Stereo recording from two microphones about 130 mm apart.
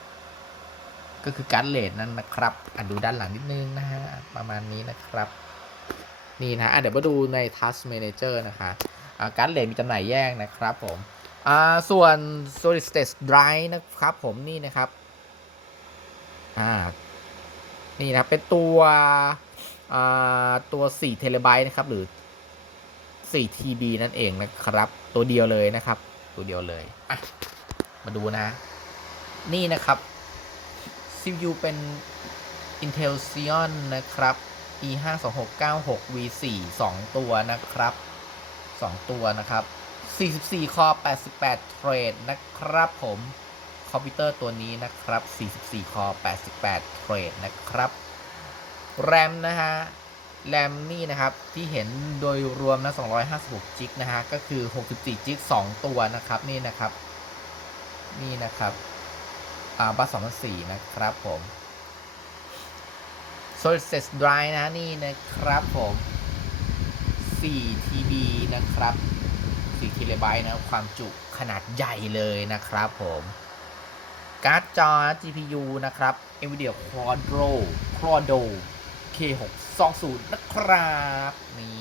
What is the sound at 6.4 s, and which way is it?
Speech, 40° left (ahead or behind).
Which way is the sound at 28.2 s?
15° left (ahead or behind).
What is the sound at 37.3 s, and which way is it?
Speech, 20° left (ahead or behind).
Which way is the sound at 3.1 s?
25° right (ahead or behind).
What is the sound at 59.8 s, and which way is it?
Speech, 25° left (ahead or behind).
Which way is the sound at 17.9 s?
30° left (ahead or behind).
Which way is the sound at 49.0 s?
10° left (ahead or behind).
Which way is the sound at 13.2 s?
35° left (ahead or behind).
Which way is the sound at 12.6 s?
15° left (ahead or behind).